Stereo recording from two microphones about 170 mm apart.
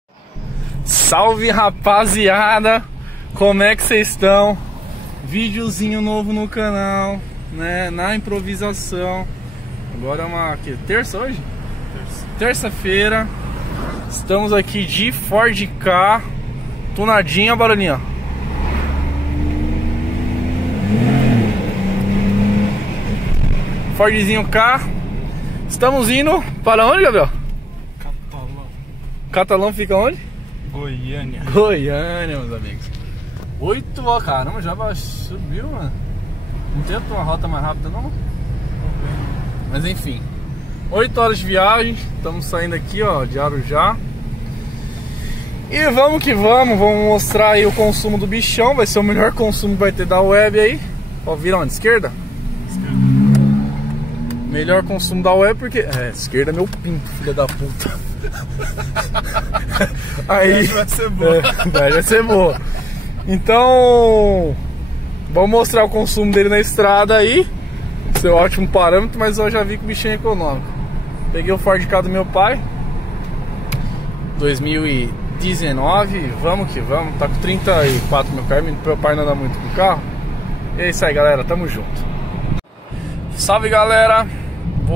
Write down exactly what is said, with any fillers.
Salve, rapaziada! Como é que vocês estão? Videozinho novo no canal, né? Na improvisação. Agora é uma... que, terça hoje? Terça-feira. Estamos aqui de Ford Ka. Tunadinha, barulhinha. Fordzinho Ka. Estamos indo para onde, Gabriel? Catalão. Catalão fica onde? Goiânia. Goiânia, meus amigos. Oito, ó, caramba, já subiu, mano. Não tenta uma rota mais rápida, não? Mas enfim, oito horas de viagem. Estamos saindo aqui, ó, de Arujá. E vamos que vamos. Vamos mostrar aí o consumo do bichão. Vai ser o melhor consumo que vai ter da web aí. Ó, vira onde? Esquerda? Esquerda. Melhor consumo da web porque... É, esquerda é meu pinto, filha da puta. Aí vai ser boa. É, vai ser boa. Então vamos mostrar o consumo dele na estrada aí. Seu ótimo parâmetro, mas eu já vi que o bichinho é econômico. Peguei o Ford Ka do meu pai dois mil e dezenove. Vamos que vamos. Tá com trinta e quatro mil km. Meu pai não anda muito com o carro. E é isso aí, galera, tamo junto. Salve, galera.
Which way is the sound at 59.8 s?
20° left (ahead or behind).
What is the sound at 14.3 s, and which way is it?
A man's voice, 25° left (ahead or behind).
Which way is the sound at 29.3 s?
10° right (ahead or behind).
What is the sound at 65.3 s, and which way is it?
Speech, 20° left (ahead or behind).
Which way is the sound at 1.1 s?
20° left (ahead or behind).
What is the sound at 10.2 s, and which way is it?
Music, 15° left (ahead or behind).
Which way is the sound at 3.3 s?
5° left (ahead or behind).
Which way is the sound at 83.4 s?
Centre (ahead or behind).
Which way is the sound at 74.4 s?
25° left (ahead or behind).